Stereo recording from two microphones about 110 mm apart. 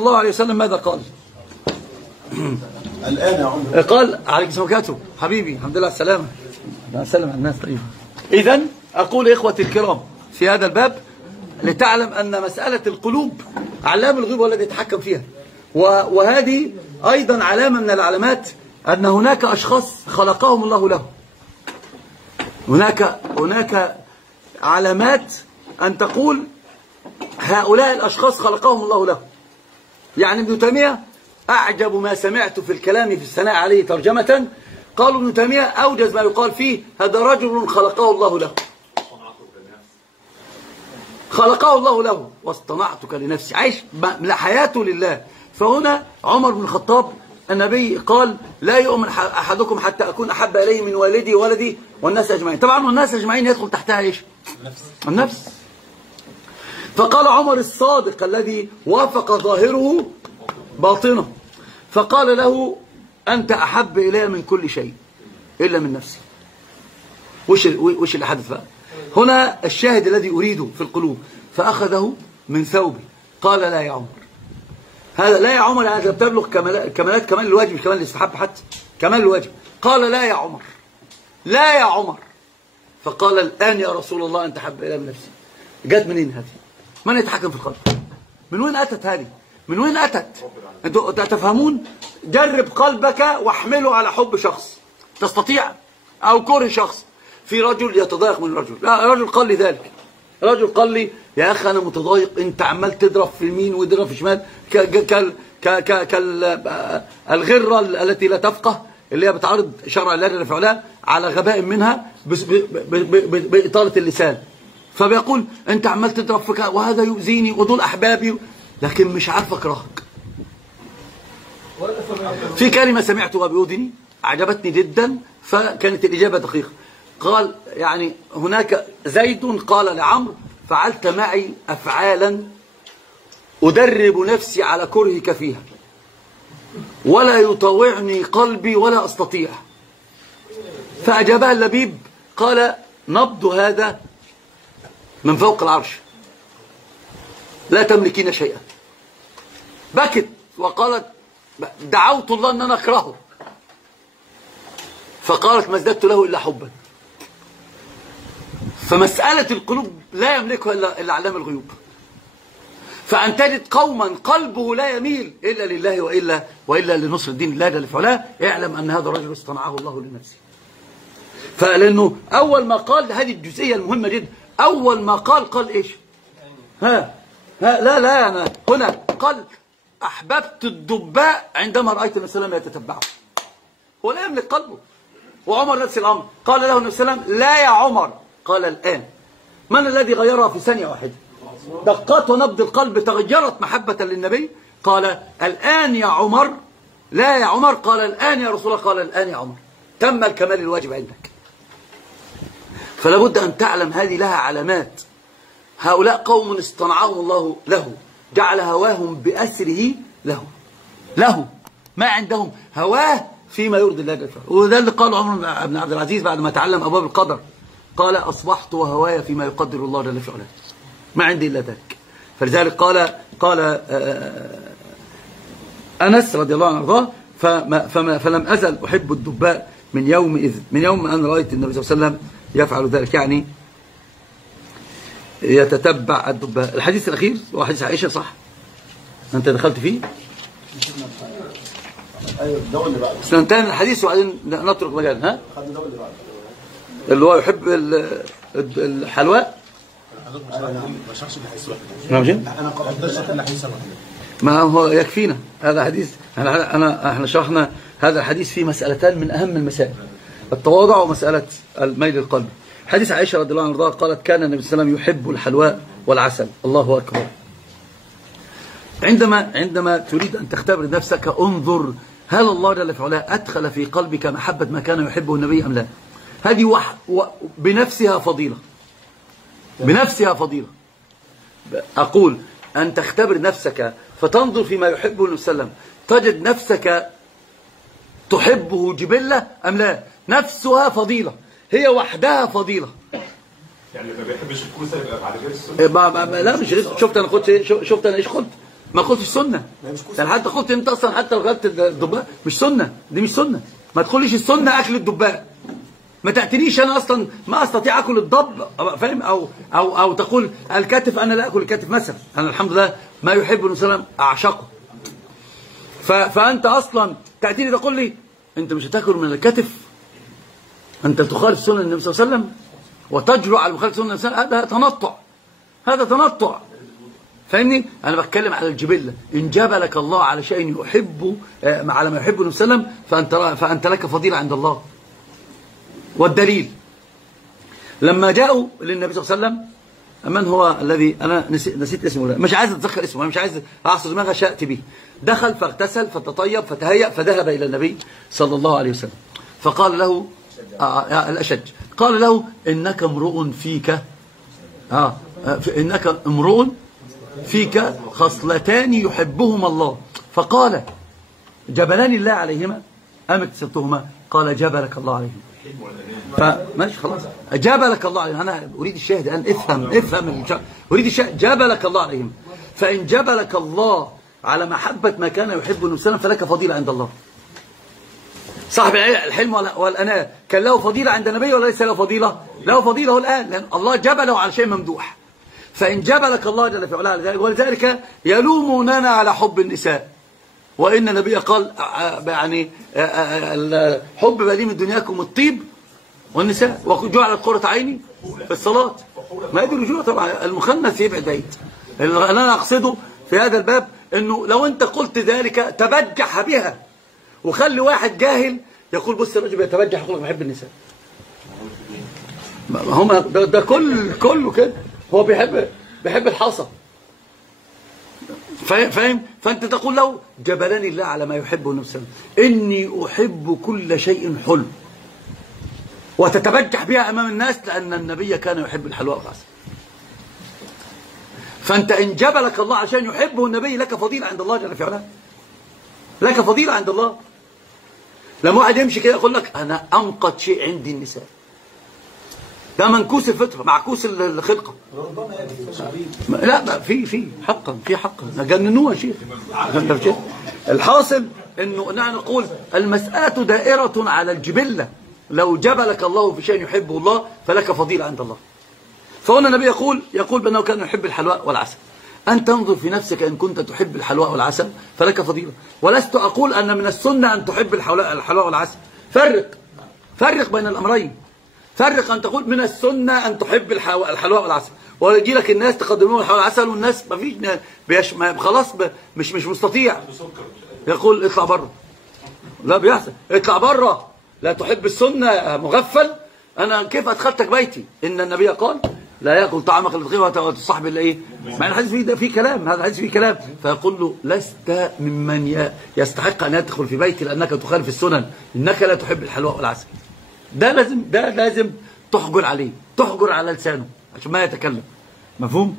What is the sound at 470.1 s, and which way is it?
A man's voice, 15° left (ahead or behind).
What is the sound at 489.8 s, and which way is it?
A man's voice, 15° left (ahead or behind).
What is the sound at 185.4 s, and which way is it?
A man's voice, 15° left (ahead or behind).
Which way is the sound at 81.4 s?
5° left (ahead or behind).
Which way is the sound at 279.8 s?
20° left (ahead or behind).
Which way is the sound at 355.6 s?
15° left (ahead or behind).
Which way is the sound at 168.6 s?
5° left (ahead or behind).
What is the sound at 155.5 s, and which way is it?
Speech, 5° left (ahead or behind).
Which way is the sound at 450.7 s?
Centre (ahead or behind).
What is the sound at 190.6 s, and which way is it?
A man's voice, 35° left (ahead or behind).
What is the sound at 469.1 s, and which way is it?
A man's voice, centre (ahead or behind).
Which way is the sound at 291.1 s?
5° left (ahead or behind).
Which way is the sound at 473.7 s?
10° left (ahead or behind).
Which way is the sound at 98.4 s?
15° left (ahead or behind).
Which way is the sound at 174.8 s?
15° left (ahead or behind).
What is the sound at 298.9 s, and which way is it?
A man's voice, 10° left (ahead or behind).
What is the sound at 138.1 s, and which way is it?
Speech, 5° left (ahead or behind).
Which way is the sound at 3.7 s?
Centre (ahead or behind).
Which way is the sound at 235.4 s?
10° left (ahead or behind).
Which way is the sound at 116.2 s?
15° left (ahead or behind).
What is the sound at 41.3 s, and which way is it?
A man's voice, 15° left (ahead or behind).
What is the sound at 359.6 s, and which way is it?
Speech, 5° left (ahead or behind).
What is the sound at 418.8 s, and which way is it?
A man's voice, 10° left (ahead or behind).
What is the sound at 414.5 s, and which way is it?
A man's voice, 5° left (ahead or behind).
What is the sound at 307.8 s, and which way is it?
A man's voice, 20° left (ahead or behind).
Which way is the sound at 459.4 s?
10° left (ahead or behind).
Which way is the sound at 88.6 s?
20° left (ahead or behind).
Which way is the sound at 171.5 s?
10° left (ahead or behind).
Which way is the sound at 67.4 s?
20° left (ahead or behind).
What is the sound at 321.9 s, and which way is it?
A man's voice, 20° left (ahead or behind).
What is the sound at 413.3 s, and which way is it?
A man's voice, centre (ahead or behind).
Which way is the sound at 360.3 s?
15° left (ahead or behind).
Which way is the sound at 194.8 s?
15° left (ahead or behind).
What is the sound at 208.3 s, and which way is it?
A man's voice, 15° left (ahead or behind).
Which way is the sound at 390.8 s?
10° left (ahead or behind).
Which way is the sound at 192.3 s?
20° left (ahead or behind).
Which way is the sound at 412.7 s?
15° left (ahead or behind).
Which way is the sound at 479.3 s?
15° left (ahead or behind).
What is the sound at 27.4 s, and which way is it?
A man's voice, 15° left (ahead or behind).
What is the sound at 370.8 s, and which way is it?
A man's voice, 15° left (ahead or behind).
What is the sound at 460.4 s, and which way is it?
A man's voice, 10° left (ahead or behind).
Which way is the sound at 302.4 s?
15° left (ahead or behind).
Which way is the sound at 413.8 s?
15° left (ahead or behind).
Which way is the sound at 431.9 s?
15° left (ahead or behind).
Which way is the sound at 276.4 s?
15° left (ahead or behind).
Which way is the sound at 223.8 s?
5° left (ahead or behind).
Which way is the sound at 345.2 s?
15° left (ahead or behind).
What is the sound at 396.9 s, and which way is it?
A man's voice, 15° left (ahead or behind).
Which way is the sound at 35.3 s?
10° left (ahead or behind).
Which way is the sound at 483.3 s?
15° left (ahead or behind).